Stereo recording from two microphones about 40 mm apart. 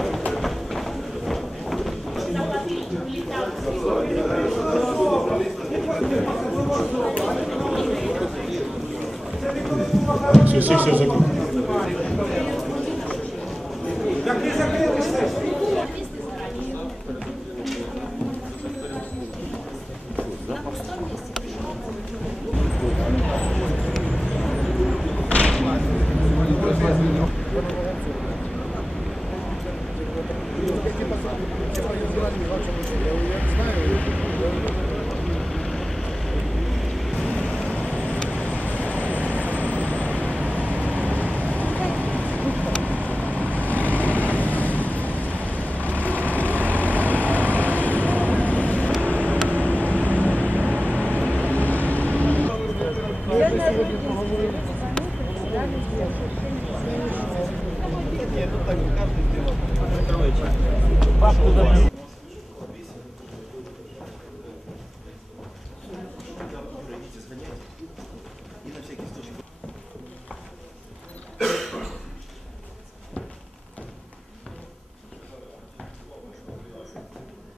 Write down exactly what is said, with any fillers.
Все, все, все, закрой.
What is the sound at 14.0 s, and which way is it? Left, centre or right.
Chatter, centre.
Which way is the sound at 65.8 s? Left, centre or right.
Centre.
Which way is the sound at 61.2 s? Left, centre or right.
Centre.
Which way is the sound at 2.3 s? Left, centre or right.
Centre.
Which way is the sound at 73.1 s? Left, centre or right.
Left.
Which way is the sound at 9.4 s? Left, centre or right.
Centre.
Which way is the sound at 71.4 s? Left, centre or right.
Centre.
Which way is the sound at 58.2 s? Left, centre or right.
Centre.